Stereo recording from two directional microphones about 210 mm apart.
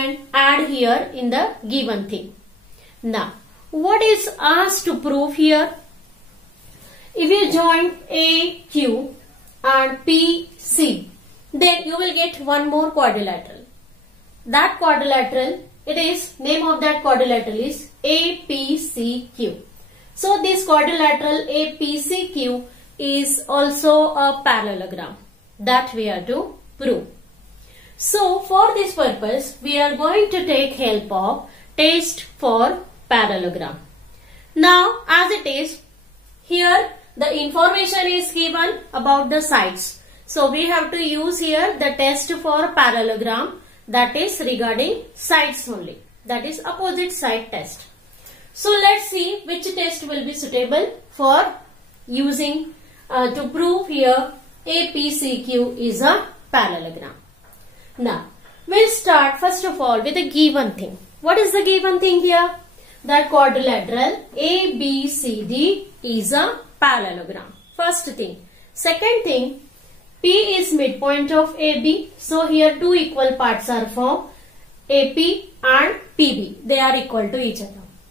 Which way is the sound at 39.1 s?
10° right (ahead or behind).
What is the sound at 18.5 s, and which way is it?
A woman's voice, 5° left (ahead or behind).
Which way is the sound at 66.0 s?
15° left (ahead or behind).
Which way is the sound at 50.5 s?
20° right (ahead or behind).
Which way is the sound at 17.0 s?
5° left (ahead or behind).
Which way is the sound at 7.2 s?
10° left (ahead or behind).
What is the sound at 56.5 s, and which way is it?
A woman's voice, 15° right (ahead or behind).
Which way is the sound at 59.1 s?
15° right (ahead or behind).